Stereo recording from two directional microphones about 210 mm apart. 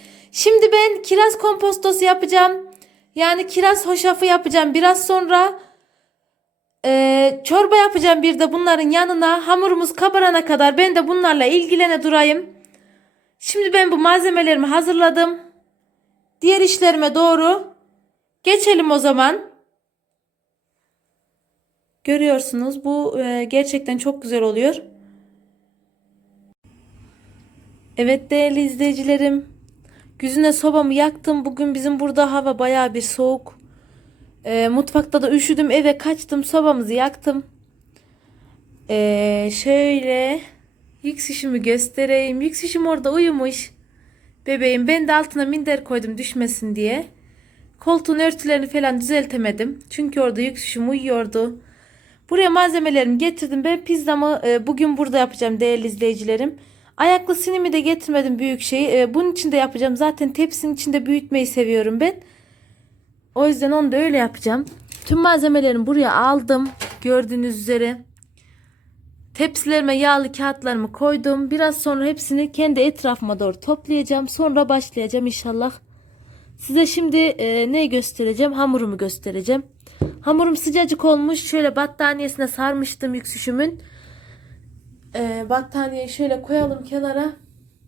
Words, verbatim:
Şimdi ben kiraz kompostosu yapacağım. Yani kiraz hoşafı yapacağım. Biraz sonra e, çorba yapacağım bir de bunların yanına. Hamurumuz kabarana kadar ben de bunlarla ilgilene durayım. Şimdi ben bu malzemelerimi hazırladım. Diğer işlerime doğru geçelim o zaman. Görüyorsunuz bu e, gerçekten çok güzel oluyor. Evet değerli izleyicilerim. Güzine sobamı yaktım. Bugün bizim burada hava bayağı bir soğuk. E, mutfakta da üşüdüm. Eve kaçtım. Sobamızı yaktım. E, şöyle yüksüşümü göstereyim. Yüksüşüm orada uyumuş. Bebeğim. Ben de altına minder koydum düşmesin diye. Koltuğun örtülerini falan düzeltemedim. Çünkü orada yüksüşüm uyuyordu. Buraya malzemelerimi getirdim. Ben pizzamı e, bugün burada yapacağım değerli izleyicilerim. Ayaklı sinimi de getirmedim büyük şeyi. E, bunun içinde yapacağım. Zaten tepsinin içinde büyütmeyi seviyorum ben. O yüzden onu da öyle yapacağım. Tüm malzemelerimi buraya aldım. Gördüğünüz üzere. Tepsilerime yağlı kağıtlarımı koydum. Biraz sonra hepsini kendi etrafıma doğru toplayacağım. Sonra başlayacağım inşallah. Size şimdi e, ne göstereceğim? Hamurumu göstereceğim. Hamurum sıcacık olmuş. Şöyle battaniyesine sarmıştım yüksüşümün. E, battaniyeyi şöyle koyalım kenara.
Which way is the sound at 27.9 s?
Centre (ahead or behind).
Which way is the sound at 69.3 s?
Centre (ahead or behind).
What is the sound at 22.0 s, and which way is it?
A woman's voice, centre (ahead or behind).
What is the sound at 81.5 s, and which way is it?
A woman's voice, 5° left (ahead or behind).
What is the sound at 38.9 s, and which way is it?
A woman's voice, centre (ahead or behind).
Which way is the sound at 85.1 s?
5° right (ahead or behind).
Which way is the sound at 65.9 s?
15° left (ahead or behind).